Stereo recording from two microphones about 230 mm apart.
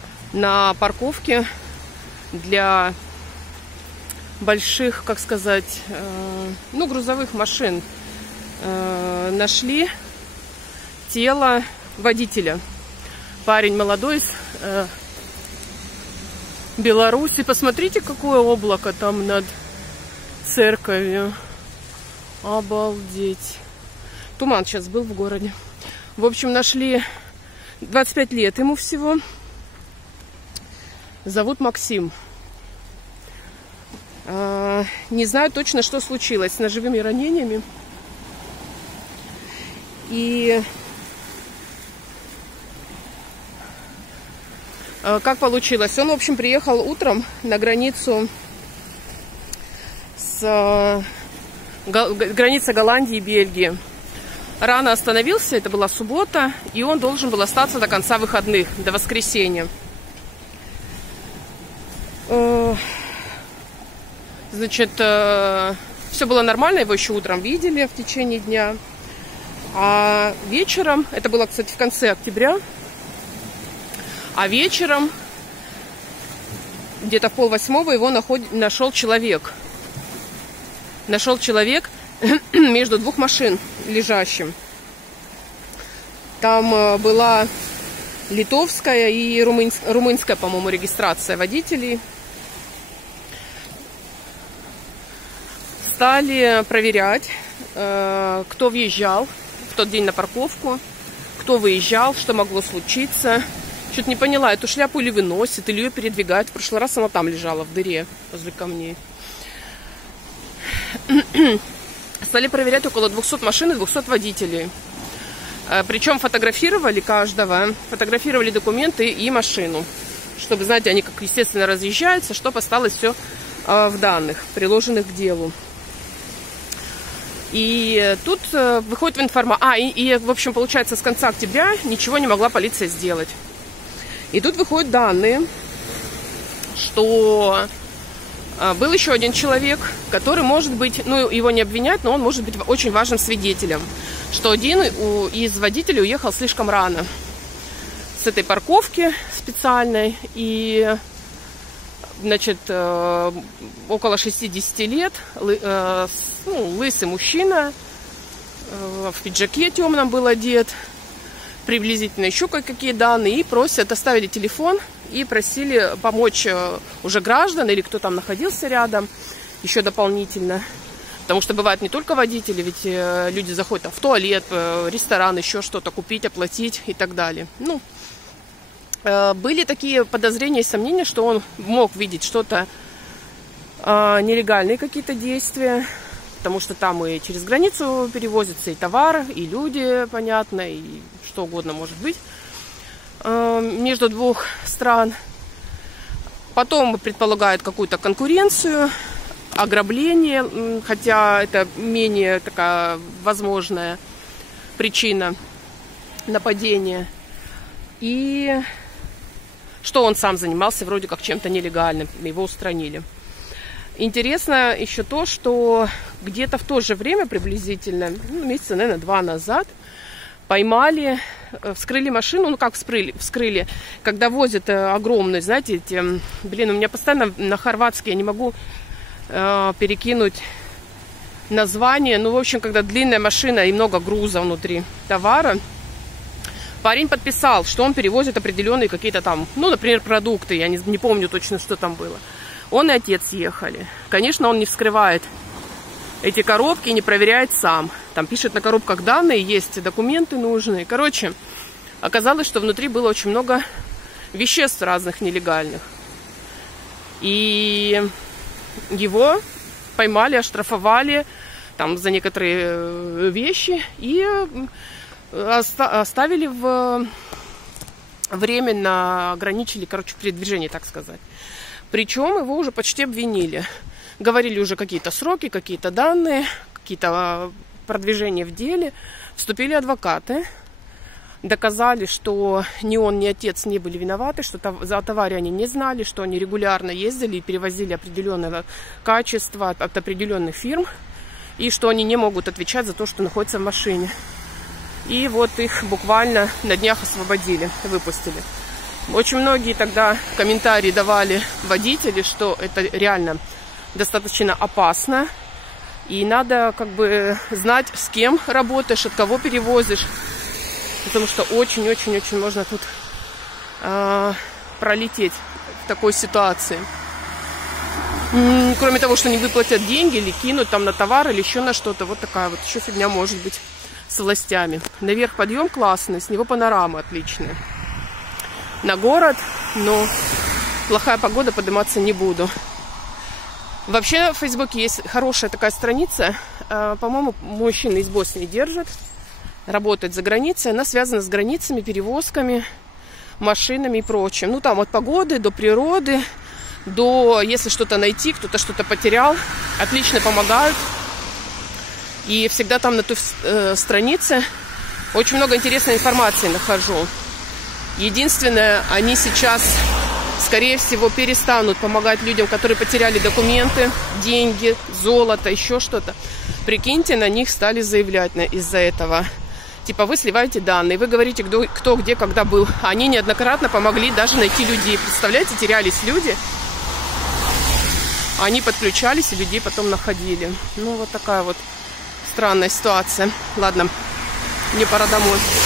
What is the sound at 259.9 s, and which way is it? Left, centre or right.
Speech, centre.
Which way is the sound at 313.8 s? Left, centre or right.
Centre.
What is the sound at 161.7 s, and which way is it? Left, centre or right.
Speech, centre.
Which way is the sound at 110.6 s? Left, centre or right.
Centre.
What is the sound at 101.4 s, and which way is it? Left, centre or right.
Speech, centre.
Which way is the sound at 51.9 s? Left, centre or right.
Centre.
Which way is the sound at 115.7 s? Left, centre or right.
Centre.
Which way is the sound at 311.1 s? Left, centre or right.
Centre.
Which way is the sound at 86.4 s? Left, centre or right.
Centre.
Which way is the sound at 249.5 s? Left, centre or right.
Centre.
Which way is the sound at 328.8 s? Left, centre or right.
Centre.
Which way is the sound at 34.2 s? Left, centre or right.
Centre.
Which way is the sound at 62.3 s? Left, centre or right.
Centre.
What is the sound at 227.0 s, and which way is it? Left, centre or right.
Speech, centre.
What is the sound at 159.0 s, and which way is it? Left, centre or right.
Speech, centre.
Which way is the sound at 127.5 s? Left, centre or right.
Centre.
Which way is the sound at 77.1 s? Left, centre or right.
Centre.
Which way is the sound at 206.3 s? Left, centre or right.
Centre.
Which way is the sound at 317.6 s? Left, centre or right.
Right.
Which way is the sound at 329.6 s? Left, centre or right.
Right.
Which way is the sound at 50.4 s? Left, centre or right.
Centre.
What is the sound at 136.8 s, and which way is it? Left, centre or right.
A woman's voice, centre.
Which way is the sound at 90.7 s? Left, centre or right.
Centre.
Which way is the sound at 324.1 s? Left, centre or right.
Centre.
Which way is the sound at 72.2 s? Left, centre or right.
Centre.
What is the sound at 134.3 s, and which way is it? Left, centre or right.
Speech, centre.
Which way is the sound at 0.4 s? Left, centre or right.
Centre.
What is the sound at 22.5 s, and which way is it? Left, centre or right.
Speech, centre.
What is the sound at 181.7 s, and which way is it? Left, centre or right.
Speech, centre.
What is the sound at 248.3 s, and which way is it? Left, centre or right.
Speech, centre.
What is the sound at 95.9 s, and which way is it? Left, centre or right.
Speech, centre.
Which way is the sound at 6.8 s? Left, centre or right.
Centre.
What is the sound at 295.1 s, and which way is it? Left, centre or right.
Speech, centre.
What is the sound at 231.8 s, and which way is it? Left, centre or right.
Speech, centre.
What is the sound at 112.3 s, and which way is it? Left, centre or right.
Speech, centre.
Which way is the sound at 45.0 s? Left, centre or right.
Centre.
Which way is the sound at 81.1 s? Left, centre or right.
Centre.